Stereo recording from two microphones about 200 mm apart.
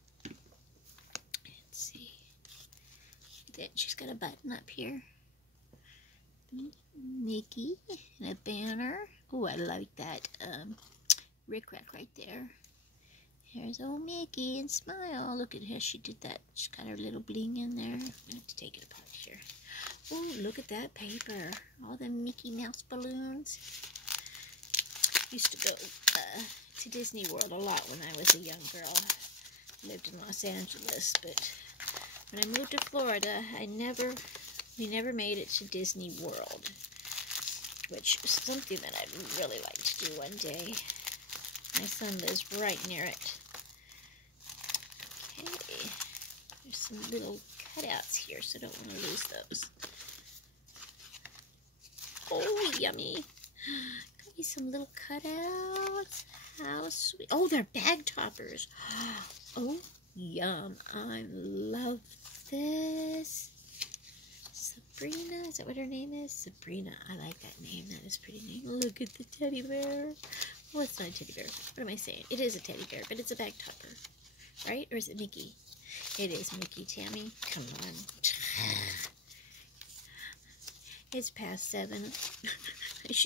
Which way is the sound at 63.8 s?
5° right (ahead or behind).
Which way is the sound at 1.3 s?
40° left (ahead or behind).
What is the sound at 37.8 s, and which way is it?
Speech, 40° left (ahead or behind).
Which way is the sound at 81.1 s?
40° left (ahead or behind).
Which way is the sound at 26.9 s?
40° left (ahead or behind).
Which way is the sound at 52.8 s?
40° left (ahead or behind).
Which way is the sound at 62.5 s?
35° left (ahead or behind).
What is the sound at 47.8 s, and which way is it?
Speech, 40° left (ahead or behind).